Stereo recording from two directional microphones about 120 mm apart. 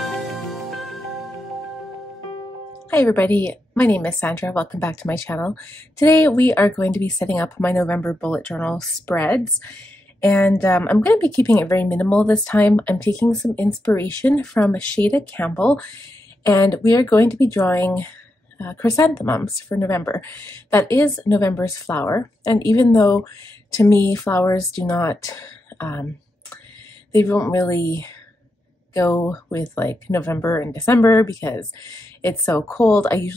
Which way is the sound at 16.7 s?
25° left (ahead or behind).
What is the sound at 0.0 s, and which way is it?
Music, centre (ahead or behind).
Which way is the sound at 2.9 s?
15° left (ahead or behind).